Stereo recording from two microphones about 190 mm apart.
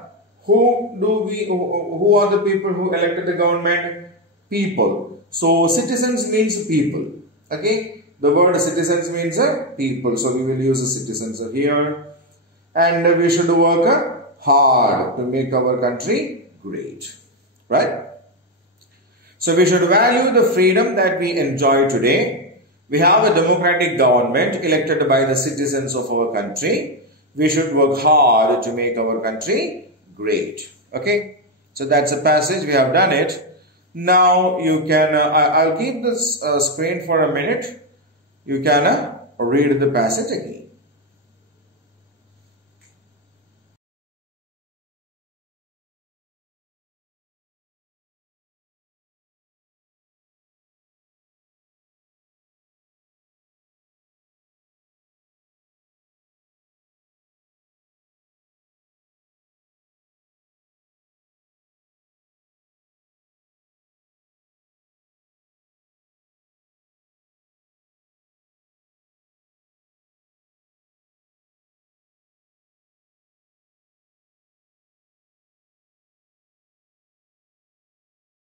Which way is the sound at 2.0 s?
50° right (ahead or behind).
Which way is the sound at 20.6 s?
50° right (ahead or behind).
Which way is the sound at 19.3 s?
50° right (ahead or behind).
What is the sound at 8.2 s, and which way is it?
A man's voice, 50° right (ahead or behind).